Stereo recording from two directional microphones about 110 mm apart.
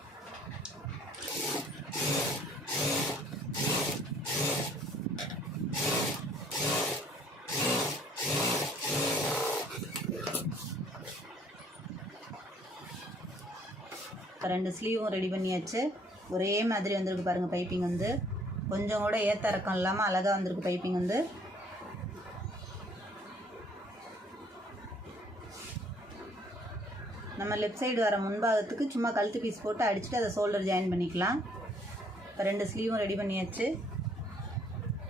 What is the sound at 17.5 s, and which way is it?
Speech, 30° right (ahead or behind).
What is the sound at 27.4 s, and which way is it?
Speech, 25° right (ahead or behind).